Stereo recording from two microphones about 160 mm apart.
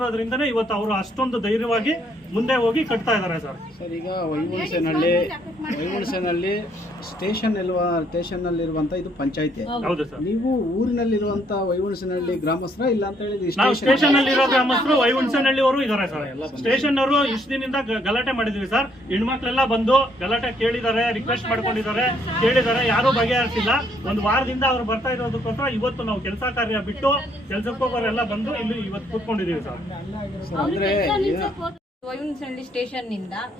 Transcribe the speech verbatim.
ಅದರಿಂದನೇ ಇವತ್ತು ಅವರು ಅಷ್ಟೊಂದು ಧೈರ್ಯವಾಗಿ ಮುಂದೆ ಹೋಗಿ ಕಟ್ತಾ ಇದ್ದಾರೆ ಸರ್. ಸರ್ ಈಗ ವೈಹುಣಸೆನಹಳ್ಳಿ ವೈಹುಣಸೆನಹಳ್ಳಿ ಸ್ಟೇಷನ್ ಇಲ್ವಾ ಸ್ಟೇಷನ್ ನಲ್ಲಿರುವಂತ ಇದು ಪಂಚಾಯತಿ. ಹೌದು ಸರ್. ನೀವು ಊರಿನಲ್ಲಿರುವಂತ ವೈಹುಣಸೆನಹಳ್ಳಿ ಗ್ರಾಮಸ್ಥರ ಇಲ್ಲ ಅಂತ ಹೇಳಿದ್ರೆ ನಾವು ಸ್ಟೇಷನ್ ಅಲ್ಲಿ ಇರೋ ಗ್ರಾಮಸ್ಥರು ವೈಹುಣಸೆನಹಳ್ಳಿ ಅವರು ಇದ್ದಾರೆ ಸರ್. ಸ್ಟೇಷನ್ ಅವರು ಇಷ್ಟು ದಿನದಿಂದ ಗಲಾಟೆ ಮಾಡಿದ್ವಿ ಸರ್. ಹೆಣ್ಮಕ್ಳೆಲ್ಲ ಬಂದು ಗಲಾಟೆ ಕೇಳಿದ್ದಾರೆ, ರಿಕ್ವೆಸ್ಟ್ ಮಾಡ್ಕೊಂಡಿದ್ದಾರೆ, ಕೇಳಿದ್ದಾರೆ, ಯಾರು ಬಗೆಹರಿಸಿಲ್ಲ. ಒಂದು ವಾರದಿಂದ ಅವ್ರು ಬರ್ತಾ ಇರೋದಕ್ಕೋಸ್ಕರ ಇವತ್ತು ನಾವು ಕೆಲಸ ಕಾರ್ಯ ಬಿಟ್ಟು ಕೆಲಸಕ್ಕೆ ಹೋಗೋರೆಲ್ಲ ಬಂದು ಇಲ್ಲಿ ಇವತ್ತು ಕೂತ್ಕೊಂಡಿದ್ದೀವಿ ಸರ್. ವೈಹುಣಸೆನಹಳ್ಳಿ ಸ್ಟೇಷನ್ ನಿಂದ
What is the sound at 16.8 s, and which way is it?
A man's voice, centre (ahead or behind).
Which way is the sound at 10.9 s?
75° left (ahead or behind).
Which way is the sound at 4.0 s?
70° left (ahead or behind).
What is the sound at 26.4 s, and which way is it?
A man's voice, 15° left (ahead or behind).